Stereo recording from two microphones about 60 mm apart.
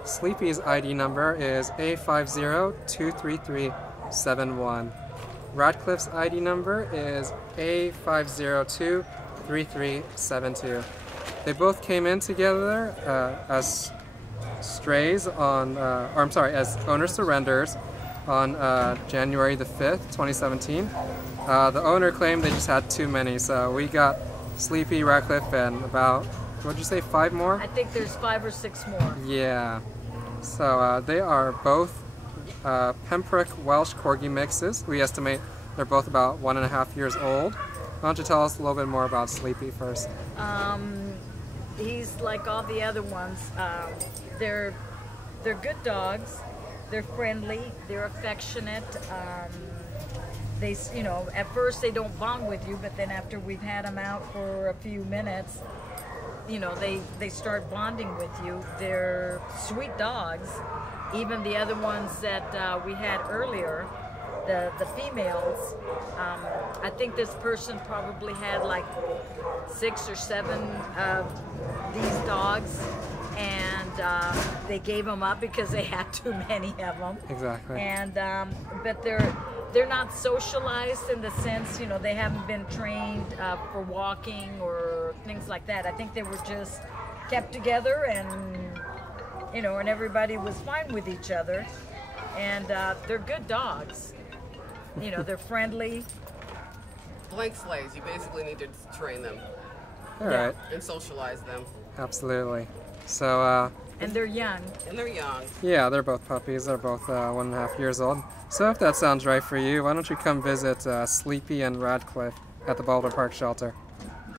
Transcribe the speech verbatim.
Sleepy's I D number is A five zero two three three seven one. Radcliffe's I D number is A five zero two three three seven two. They both came in together uh, as strays on, uh, or I'm sorry, as owner surrenders on uh, January the fifth, twenty seventeen. Uh, the owner claimed they just had too many, so we got Sleepy, Radcliffe, and about, what'd you say, five more? I think there's five or six more. Yeah. So uh, they are both uh, Pembroke Welsh Corgi mixes. We estimate they're both about one and a half years old. Why don't you tell us a little bit more about Sleepy first? Um, he's like all the other ones. Um, they're they're good dogs. They're friendly. They're affectionate. Um, they, you know, at first they don't bond with you, but then after we've had them out for a few minutes, you know, they they start bonding with you. They're sweet dogs. Even the other ones that uh, we had earlier, the the females. Um, I think this person probably had like six or seven of these dogs, and uh, they gave them up because they had too many of them. Exactly. And um, but they're they're not socialized in the sense, you know, they haven't been trained uh, for walking or things like that. I think they were just kept together, and you know, and everybody was fine with each other. And uh, they're good dogs. You know, they're friendly. Like sleighs, you basically need to train them. All yeah. right. And socialize them. Absolutely. So, uh... and they're young. And they're young. Yeah, they're both puppies. They're both uh, one and a half years old. So if that sounds right for you, why don't you come visit uh, Sleepy and Radcliffe at the Baldwin Park Shelter.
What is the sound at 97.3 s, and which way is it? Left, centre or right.
Speech, centre.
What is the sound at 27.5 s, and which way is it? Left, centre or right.
Speech, centre.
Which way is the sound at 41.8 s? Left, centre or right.
Centre.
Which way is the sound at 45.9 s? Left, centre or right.
Centre.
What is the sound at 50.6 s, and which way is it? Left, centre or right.
Speech, centre.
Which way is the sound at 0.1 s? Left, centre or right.
Centre.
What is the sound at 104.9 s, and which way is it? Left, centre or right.
Speech, centre.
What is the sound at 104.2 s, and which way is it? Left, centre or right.
Speech, left.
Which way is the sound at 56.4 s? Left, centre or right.
Centre.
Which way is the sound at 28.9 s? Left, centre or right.
Centre.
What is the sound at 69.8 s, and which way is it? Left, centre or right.
A woman's voice, centre.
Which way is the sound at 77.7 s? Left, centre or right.
Centre.